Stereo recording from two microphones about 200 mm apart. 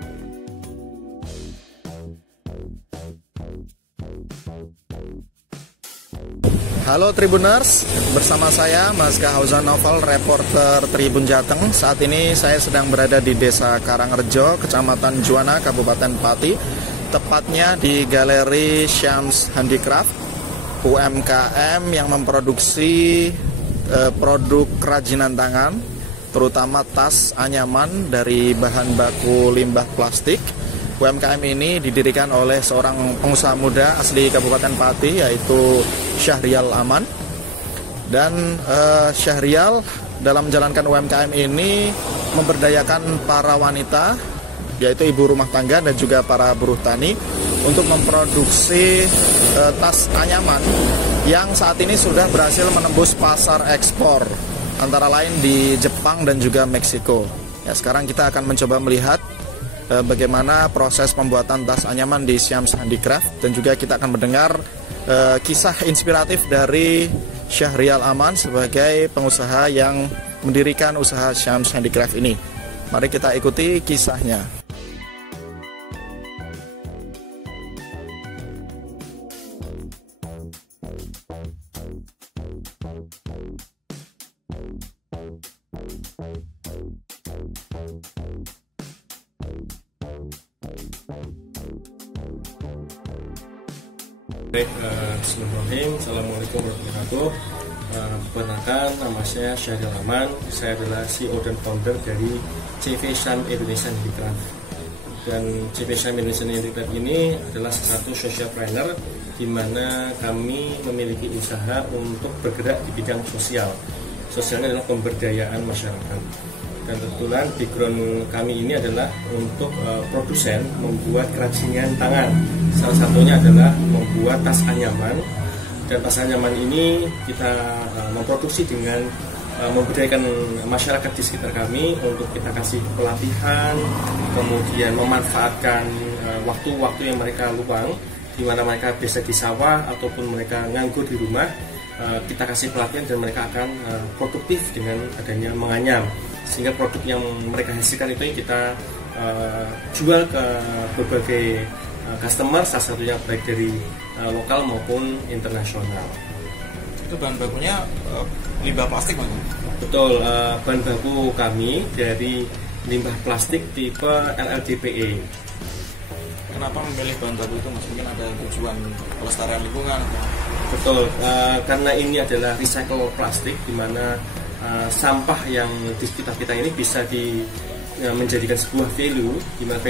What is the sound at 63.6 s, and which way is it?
Speech, 90° right.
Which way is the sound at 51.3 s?
55° right (ahead or behind).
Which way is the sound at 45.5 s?
90° right.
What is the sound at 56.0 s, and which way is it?
Speech, 55° right (ahead or behind).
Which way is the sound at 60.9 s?
60° right (ahead or behind).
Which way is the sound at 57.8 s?
90° right.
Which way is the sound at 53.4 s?
55° right (ahead or behind).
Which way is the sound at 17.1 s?
55° right (ahead or behind).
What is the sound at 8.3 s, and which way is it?
Speech, 60° right (ahead or behind).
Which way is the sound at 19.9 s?
65° right (ahead or behind).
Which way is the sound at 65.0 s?
55° right (ahead or behind).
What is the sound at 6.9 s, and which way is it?
Speech, 55° right (ahead or behind).